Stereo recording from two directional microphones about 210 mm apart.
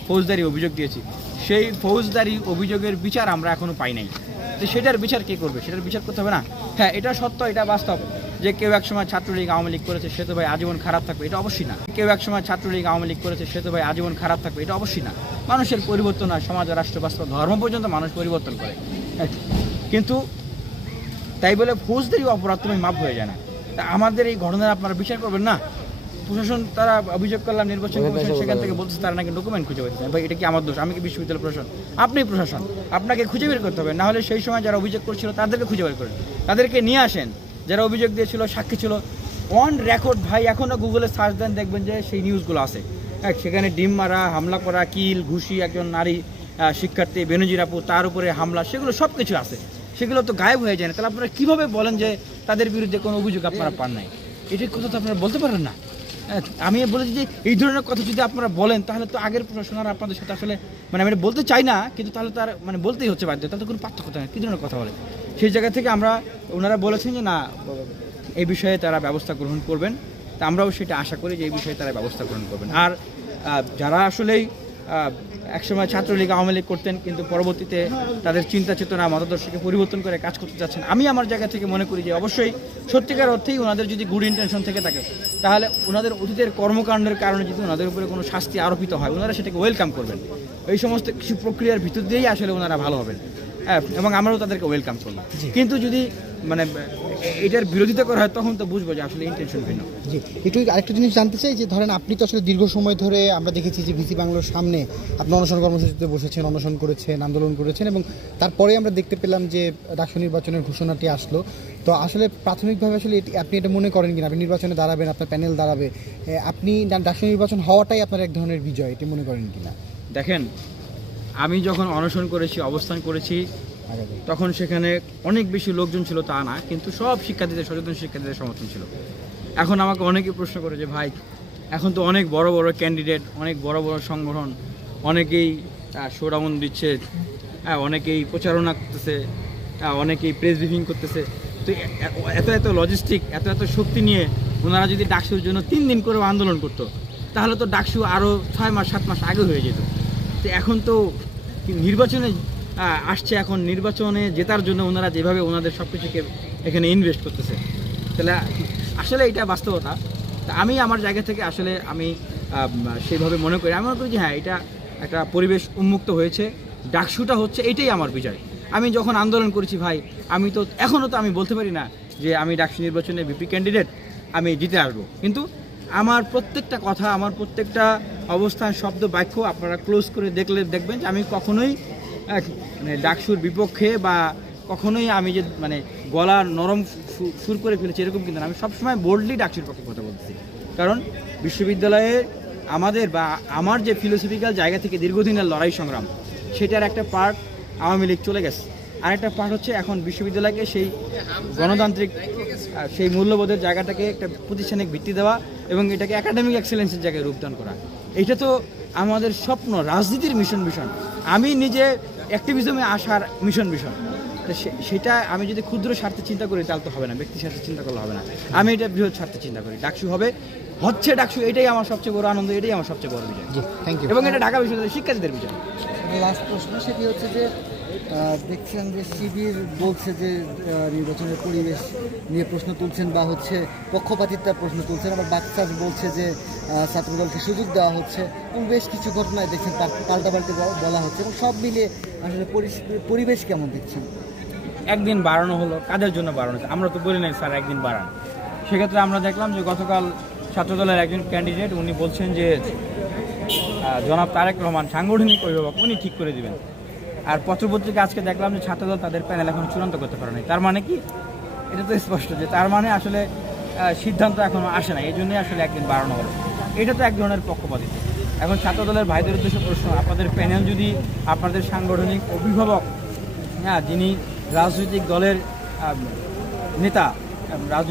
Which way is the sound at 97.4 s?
Centre (ahead or behind).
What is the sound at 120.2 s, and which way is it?
Speech, 5° right (ahead or behind).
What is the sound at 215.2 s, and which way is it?
Speech, centre (ahead or behind).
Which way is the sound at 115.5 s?
40° right (ahead or behind).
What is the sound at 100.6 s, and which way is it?
A man's voice, 50° right (ahead or behind).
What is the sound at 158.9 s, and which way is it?
Speech, 5° right (ahead or behind).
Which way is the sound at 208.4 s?
Centre (ahead or behind).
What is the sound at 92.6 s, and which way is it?
Speech, centre (ahead or behind).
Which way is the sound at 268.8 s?
5° right (ahead or behind).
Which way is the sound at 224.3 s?
5° right (ahead or behind).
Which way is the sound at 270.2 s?
Centre (ahead or behind).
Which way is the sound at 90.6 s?
5° right (ahead or behind).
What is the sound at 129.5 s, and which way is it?
A man's voice, centre (ahead or behind).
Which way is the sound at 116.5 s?
50° right (ahead or behind).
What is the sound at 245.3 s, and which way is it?
A man's voice, centre (ahead or behind).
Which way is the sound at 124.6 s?
5° right (ahead or behind).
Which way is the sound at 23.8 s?
Centre (ahead or behind).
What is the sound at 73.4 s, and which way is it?
Speech, centre (ahead or behind).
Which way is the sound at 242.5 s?
55° right (ahead or behind).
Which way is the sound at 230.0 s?
55° right (ahead or behind).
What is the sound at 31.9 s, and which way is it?
Speech, 5° right (ahead or behind).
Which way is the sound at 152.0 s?
15° right (ahead or behind).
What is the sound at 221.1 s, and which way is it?
Speech, 5° right (ahead or behind).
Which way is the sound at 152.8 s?
5° right (ahead or behind).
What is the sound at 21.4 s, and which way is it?
Speech, 5° right (ahead or behind).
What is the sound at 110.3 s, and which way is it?
A man's voice, 45° right (ahead or behind).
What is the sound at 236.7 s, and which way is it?
Speech, 55° right (ahead or behind).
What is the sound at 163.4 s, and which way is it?
A man's voice, 5° right (ahead or behind).